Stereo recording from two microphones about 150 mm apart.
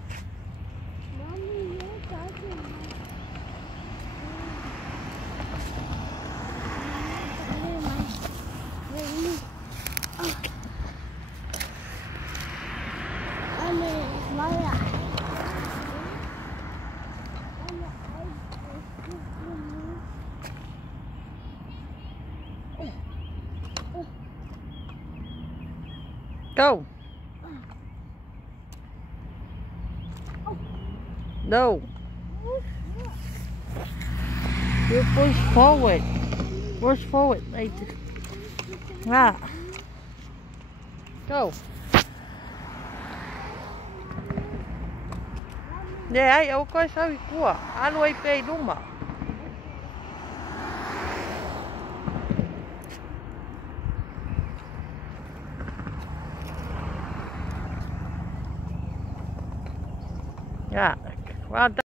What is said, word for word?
Go. No. You push forward. Push forward like this. Ah. Go. Nè ai ô coi sao bị cua. Ăn quay pe đúng mà. Yeah, well done.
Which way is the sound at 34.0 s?
20° left (ahead or behind).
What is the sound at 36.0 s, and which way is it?
Vehicle, 20° right (ahead or behind).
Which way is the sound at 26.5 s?
10° left (ahead or behind).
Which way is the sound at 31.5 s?
15° left (ahead or behind).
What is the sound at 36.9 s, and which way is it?
Speech, 55° left (ahead or behind).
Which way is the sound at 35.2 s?
65° left (ahead or behind).